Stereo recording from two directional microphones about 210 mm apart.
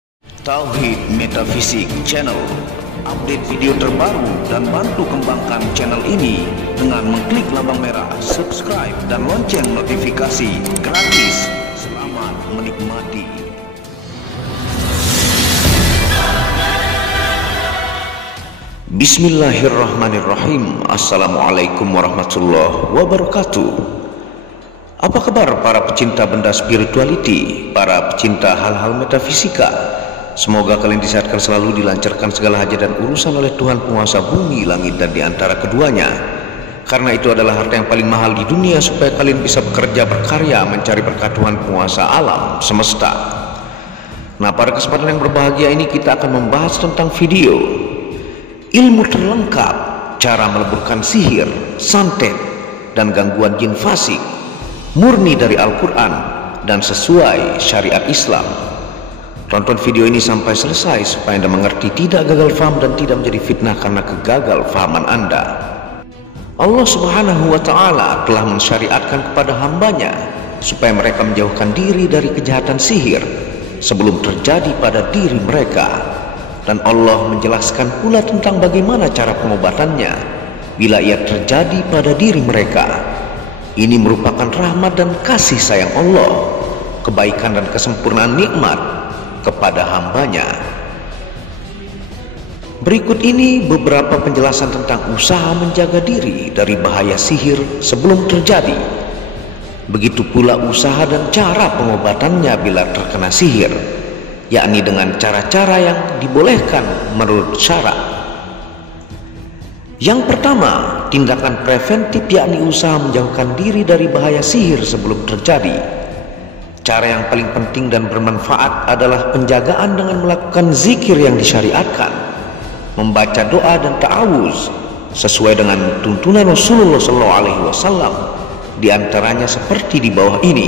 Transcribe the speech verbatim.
Tauhid Metafisik Channel. Update video terbaru dan bantu kembangkan channel ini dengan mengklik lambang merah subscribe dan lonceng notifikasi gratis. Selamat menikmati. Bismillahirrahmanirrahim. Assalamualaikum warahmatullahi wabarakatuh. Apa kabar para pecinta benda spirituality, para pecinta hal-hal metafisika? Semoga kalian disehatkan selalu, dilancarkan segala hajat dan urusan oleh Tuhan penguasa bumi, langit dan diantara keduanya. Karena itu adalah harta yang paling mahal di dunia, supaya kalian bisa bekerja berkarya mencari berkat Tuhan penguasa alam semesta. Nah, pada kesempatan yang berbahagia ini kita akan membahas tentang video ilmu terlengkap cara meleburkan sihir, santet, dan gangguan jin fasik murni dari Al-Quran dan sesuai syariat Islam. Tonton video ini sampai selesai supaya Anda mengerti, tidak gagal faham dan tidak menjadi fitnah karena kegagal fahaman Anda. Allah Subhanahu wa Ta'ala telah mensyariatkan kepada hambanya supaya mereka menjauhkan diri dari kejahatan sihir sebelum terjadi pada diri mereka. Dan Allah menjelaskan pula tentang bagaimana cara pengobatannya bila ia terjadi pada diri mereka. Ini merupakan rahmat dan kasih sayang Allah, kebaikan dan kesempurnaan nikmat kepada hambanya. Berikut ini beberapa penjelasan tentang usaha menjaga diri dari bahaya sihir sebelum terjadi. Begitu pula usaha dan cara pengobatannya bila terkena sihir, yakni dengan cara-cara yang dibolehkan menurut syarak. Yang pertama, tindakan preventif, yakni usaha menjauhkan diri dari bahaya sihir sebelum terjadi. Cara yang paling penting dan bermanfaat adalah penjagaan dengan melakukan zikir yang disyariatkan, membaca doa dan ta'awuz sesuai dengan tuntunan Rasulullah shallallahu alaihi wasallam. Di antaranya seperti di bawah ini.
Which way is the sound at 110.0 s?
30° left (ahead or behind).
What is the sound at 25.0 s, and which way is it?
A man's voice, 45° left (ahead or behind).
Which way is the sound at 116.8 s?
35° left (ahead or behind).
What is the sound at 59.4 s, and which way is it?
A man's voice, 45° left (ahead or behind).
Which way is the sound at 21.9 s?
45° left (ahead or behind).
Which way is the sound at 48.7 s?
40° left (ahead or behind).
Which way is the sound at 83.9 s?
40° left (ahead or behind).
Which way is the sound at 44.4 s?
45° left (ahead or behind).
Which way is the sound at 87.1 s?
40° left (ahead or behind).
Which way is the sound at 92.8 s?
40° left (ahead or behind).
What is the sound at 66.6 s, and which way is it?
A man's voice, 40° left (ahead or behind).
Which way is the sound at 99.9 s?
40° left (ahead or behind).